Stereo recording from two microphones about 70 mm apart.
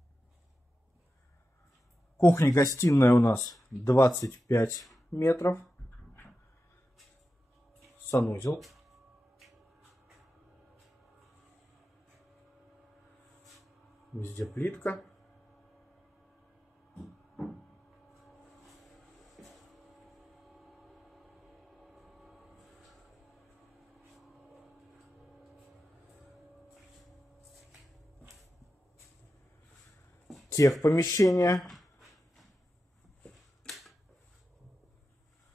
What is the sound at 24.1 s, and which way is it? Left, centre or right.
Vehicle, centre.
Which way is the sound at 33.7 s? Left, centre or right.
Centre.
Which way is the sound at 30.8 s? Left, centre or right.
Left.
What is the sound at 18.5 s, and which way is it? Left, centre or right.
Vehicle, centre.